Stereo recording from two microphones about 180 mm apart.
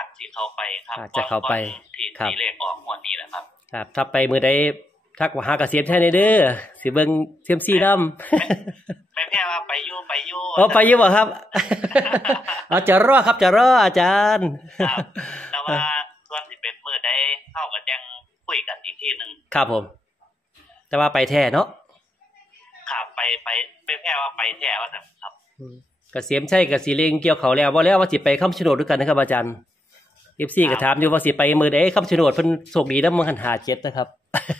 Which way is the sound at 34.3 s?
10° left (ahead or behind).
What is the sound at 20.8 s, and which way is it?
Speech, 5° left (ahead or behind).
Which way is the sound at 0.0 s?
5° left (ahead or behind).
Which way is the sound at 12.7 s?
10° right (ahead or behind).